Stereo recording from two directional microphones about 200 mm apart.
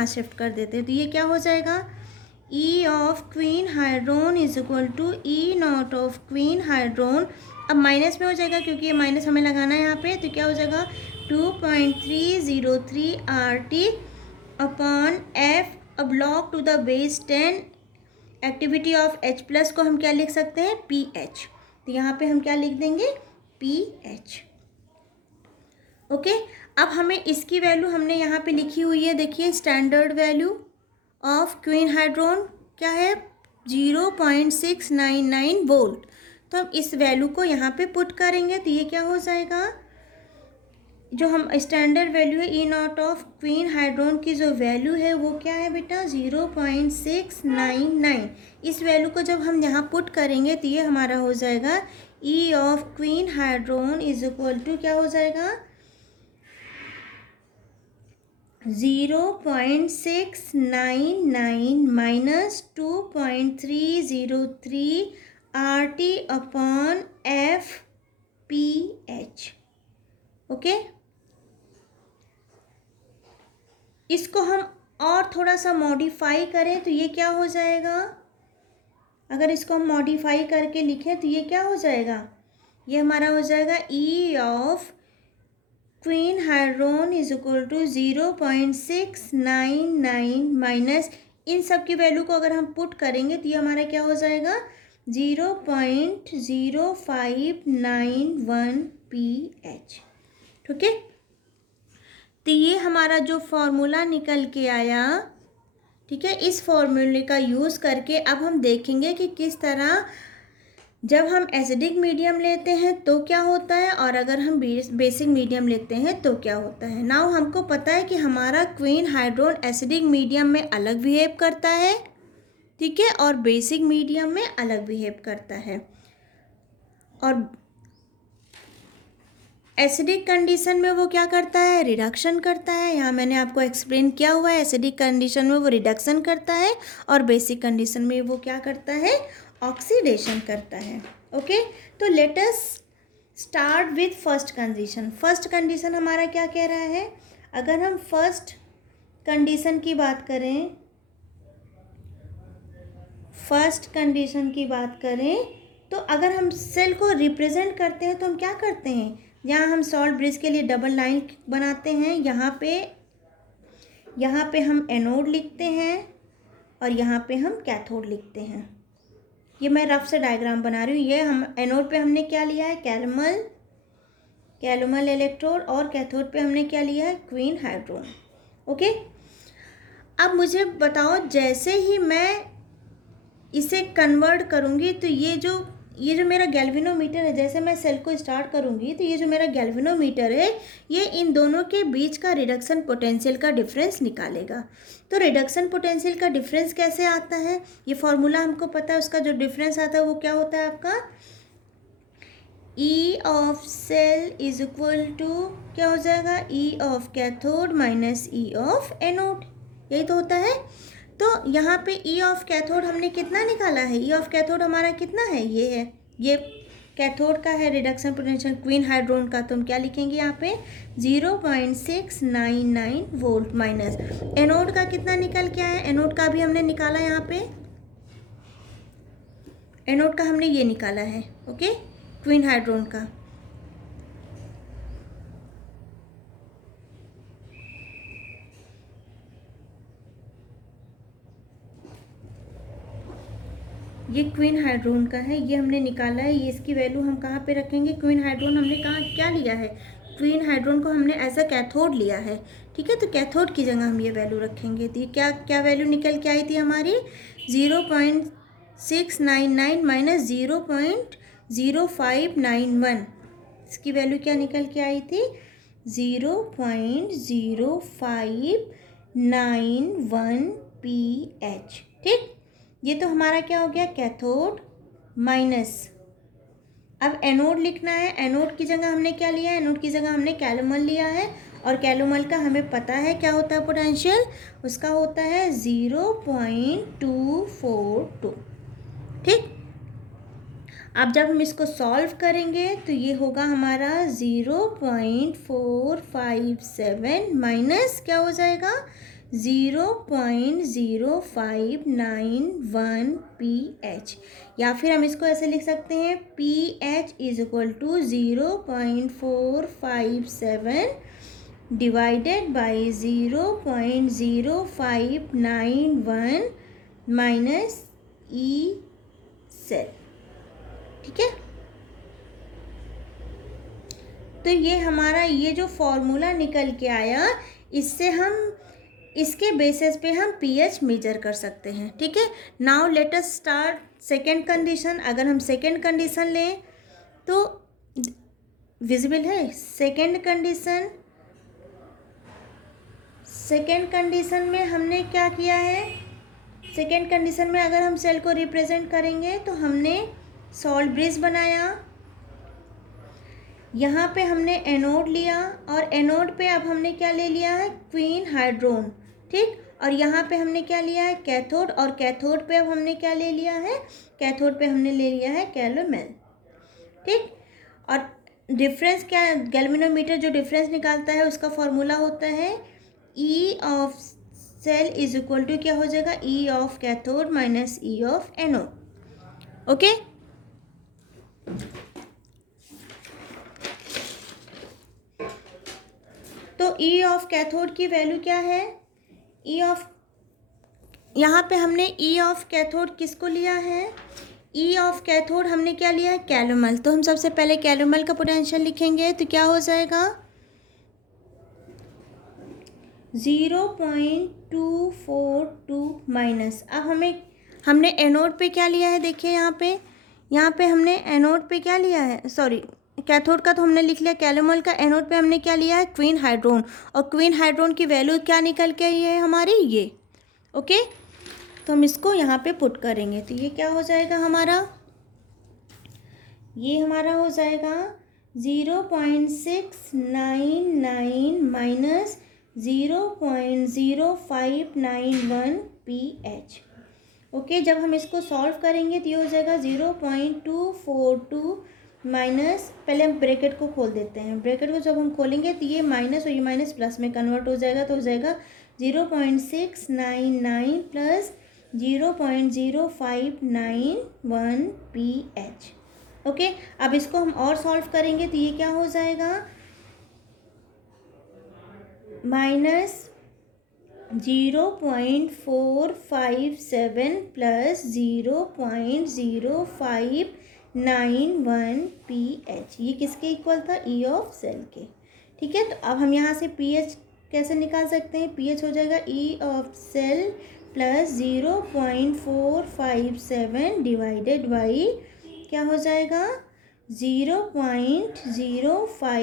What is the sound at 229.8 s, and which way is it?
A woman's voice, 55° left (ahead or behind).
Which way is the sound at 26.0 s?
50° left (ahead or behind).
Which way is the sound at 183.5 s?
50° left (ahead or behind).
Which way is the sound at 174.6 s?
45° left (ahead or behind).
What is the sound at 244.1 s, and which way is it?
A woman's voice, 55° left (ahead or behind).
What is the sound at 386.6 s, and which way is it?
A woman's voice, 50° left (ahead or behind).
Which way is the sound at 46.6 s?
50° left (ahead or behind).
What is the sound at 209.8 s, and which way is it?
A woman's voice, 50° left (ahead or behind).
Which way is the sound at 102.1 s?
60° left (ahead or behind).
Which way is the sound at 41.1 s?
50° left (ahead or behind).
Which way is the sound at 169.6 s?
45° left (ahead or behind).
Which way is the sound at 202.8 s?
50° left (ahead or behind).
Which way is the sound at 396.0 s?
55° left (ahead or behind).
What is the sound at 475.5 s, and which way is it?
Speech, 45° left (ahead or behind).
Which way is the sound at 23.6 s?
50° left (ahead or behind).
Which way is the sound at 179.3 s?
45° left (ahead or behind).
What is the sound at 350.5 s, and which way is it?
A woman's voice, 50° left (ahead or behind).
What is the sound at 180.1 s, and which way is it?
A woman's voice, 50° left (ahead or behind).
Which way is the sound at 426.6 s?
45° left (ahead or behind).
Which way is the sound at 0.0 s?
55° left (ahead or behind).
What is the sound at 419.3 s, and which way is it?
A woman's voice, 45° left (ahead or behind).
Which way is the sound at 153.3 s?
45° left (ahead or behind).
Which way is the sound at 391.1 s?
50° left (ahead or behind).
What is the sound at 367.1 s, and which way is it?
A woman's voice, 50° left (ahead or behind).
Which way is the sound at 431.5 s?
45° left (ahead or behind).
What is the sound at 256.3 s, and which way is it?
A woman's voice, 50° left (ahead or behind).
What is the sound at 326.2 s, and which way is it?
A woman's voice, 45° left (ahead or behind).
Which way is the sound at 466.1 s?
45° left (ahead or behind).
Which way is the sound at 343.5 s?
45° left (ahead or behind).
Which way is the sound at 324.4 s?
50° left (ahead or behind).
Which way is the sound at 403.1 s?
45° left (ahead or behind).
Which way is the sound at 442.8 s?
45° left (ahead or behind).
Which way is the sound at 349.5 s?
50° left (ahead or behind).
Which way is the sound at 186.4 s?
55° left (ahead or behind).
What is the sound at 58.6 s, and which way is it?
A woman's voice, 45° left (ahead or behind).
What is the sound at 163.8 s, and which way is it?
A woman's voice, 40° left (ahead or behind).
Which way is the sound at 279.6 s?
45° left (ahead or behind).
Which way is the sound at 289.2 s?
55° left (ahead or behind).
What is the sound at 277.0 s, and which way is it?
A woman's voice, 50° left (ahead or behind).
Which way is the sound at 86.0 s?
50° left (ahead or behind).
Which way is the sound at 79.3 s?
45° left (ahead or behind).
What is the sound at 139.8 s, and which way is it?
A woman's voice, 50° left (ahead or behind).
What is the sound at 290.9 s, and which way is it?
A woman's voice, 50° left (ahead or behind).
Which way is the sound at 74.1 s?
50° left (ahead or behind).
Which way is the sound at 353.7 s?
45° left (ahead or behind).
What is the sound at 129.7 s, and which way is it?
A woman's voice, 50° left (ahead or behind).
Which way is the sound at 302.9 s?
50° left (ahead or behind).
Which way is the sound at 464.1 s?
45° left (ahead or behind).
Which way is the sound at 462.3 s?
45° left (ahead or behind).